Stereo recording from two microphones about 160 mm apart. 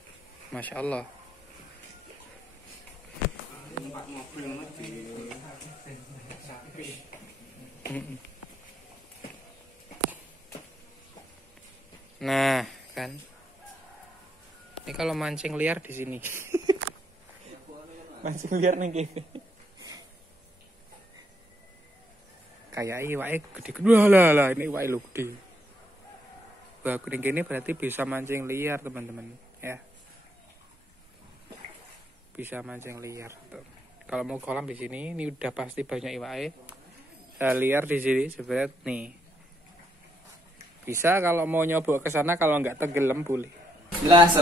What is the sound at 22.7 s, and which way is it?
Speech, 20° right (ahead or behind).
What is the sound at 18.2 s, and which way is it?
Speech, 50° right (ahead or behind).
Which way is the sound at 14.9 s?
Centre (ahead or behind).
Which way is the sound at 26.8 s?
10° right (ahead or behind).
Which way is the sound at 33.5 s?
5° right (ahead or behind).